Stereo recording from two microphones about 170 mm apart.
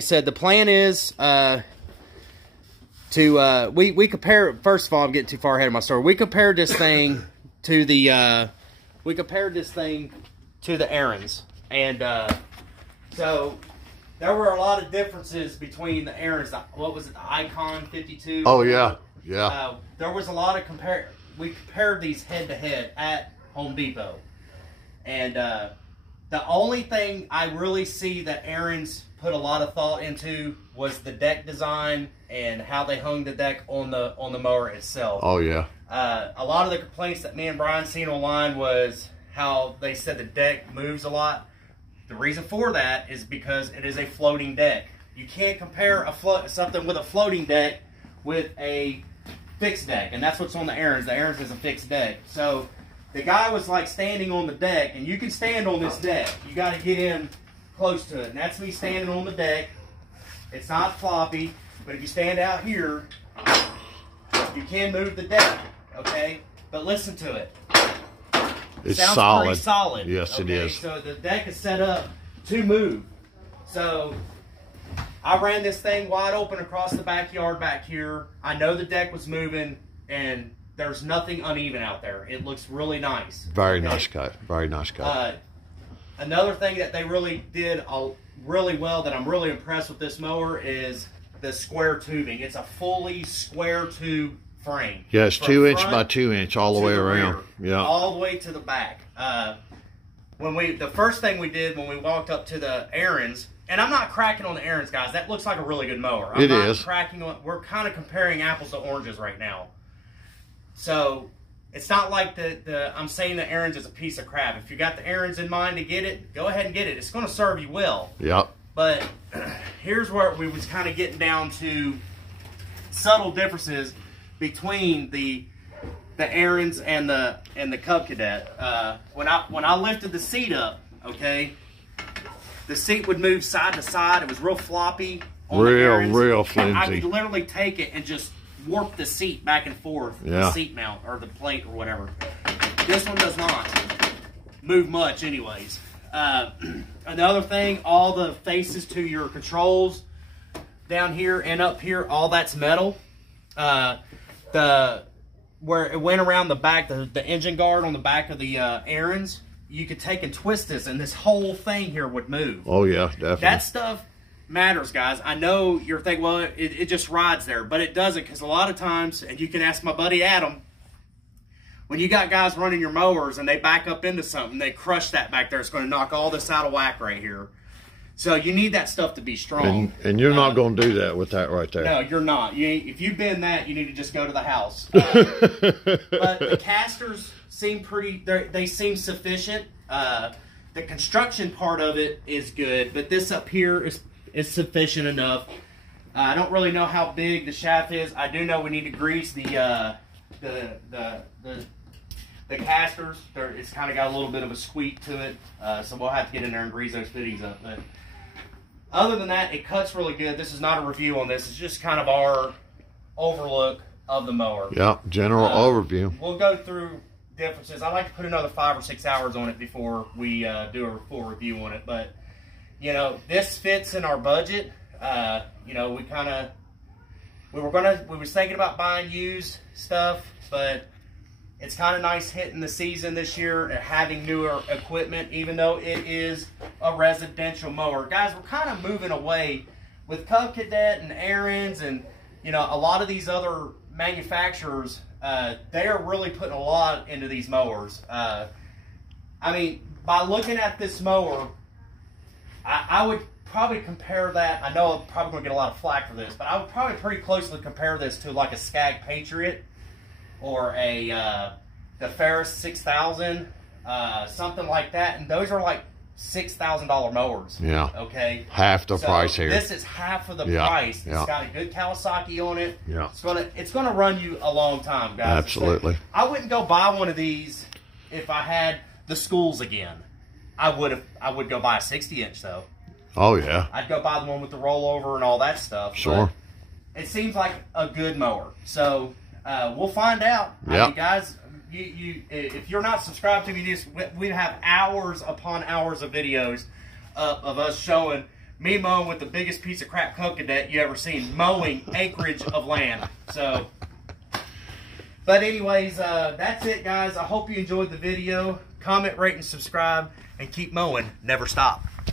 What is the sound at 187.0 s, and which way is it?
Speech, 25° right (ahead or behind).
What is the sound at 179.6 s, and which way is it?
Speech, centre (ahead or behind).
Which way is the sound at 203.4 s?
15° right (ahead or behind).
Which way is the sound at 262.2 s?
15° right (ahead or behind).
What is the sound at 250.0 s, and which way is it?
A man's voice, 5° right (ahead or behind).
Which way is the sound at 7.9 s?
45° right (ahead or behind).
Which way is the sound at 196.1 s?
90° right.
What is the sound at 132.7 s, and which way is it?
A man's voice, 10° left (ahead or behind).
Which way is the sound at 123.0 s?
10° right (ahead or behind).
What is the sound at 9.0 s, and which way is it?
Speech, 30° right (ahead or behind).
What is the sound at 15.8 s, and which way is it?
Speech, 10° right (ahead or behind).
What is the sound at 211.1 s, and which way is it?
Speech, 10° right (ahead or behind).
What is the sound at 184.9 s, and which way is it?
Speech, 5° right (ahead or behind).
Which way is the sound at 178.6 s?
25° right (ahead or behind).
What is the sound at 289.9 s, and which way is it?
Speech, 15° left (ahead or behind).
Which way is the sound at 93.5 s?
Centre (ahead or behind).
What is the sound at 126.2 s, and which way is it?
Speech, 5° left (ahead or behind).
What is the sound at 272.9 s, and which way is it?
Speech, 15° right (ahead or behind).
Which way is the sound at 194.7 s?
90° right.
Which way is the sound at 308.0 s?
5° left (ahead or behind).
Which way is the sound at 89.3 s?
15° right (ahead or behind).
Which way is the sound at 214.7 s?
5° right (ahead or behind).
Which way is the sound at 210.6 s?
30° right (ahead or behind).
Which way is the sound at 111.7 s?
5° right (ahead or behind).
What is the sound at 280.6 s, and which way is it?
Speech, 20° left (ahead or behind).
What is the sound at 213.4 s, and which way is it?
Speech, 25° right (ahead or behind).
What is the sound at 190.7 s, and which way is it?
Speech, 10° right (ahead or behind).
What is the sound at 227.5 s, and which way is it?
A man's voice, 10° right (ahead or behind).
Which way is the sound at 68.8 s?
5° right (ahead or behind).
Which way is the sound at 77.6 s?
10° right (ahead or behind).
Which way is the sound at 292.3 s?
10° left (ahead or behind).